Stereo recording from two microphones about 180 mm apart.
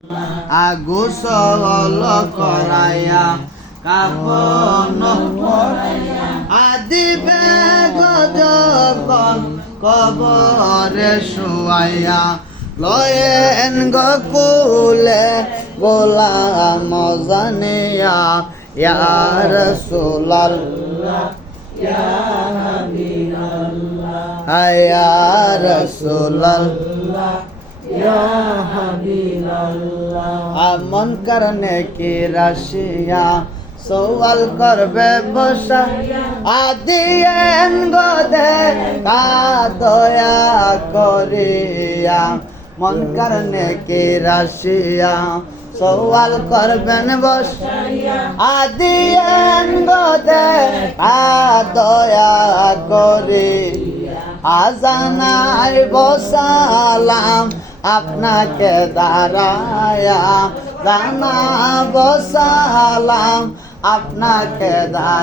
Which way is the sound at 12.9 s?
Centre (ahead or behind).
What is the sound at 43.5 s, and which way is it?
Music, 15° left (ahead or behind).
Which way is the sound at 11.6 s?
10° left (ahead or behind).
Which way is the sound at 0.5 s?
15° left (ahead or behind).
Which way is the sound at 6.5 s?
50° right (ahead or behind).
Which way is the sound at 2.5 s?
20° right (ahead or behind).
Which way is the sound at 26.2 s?
15° left (ahead or behind).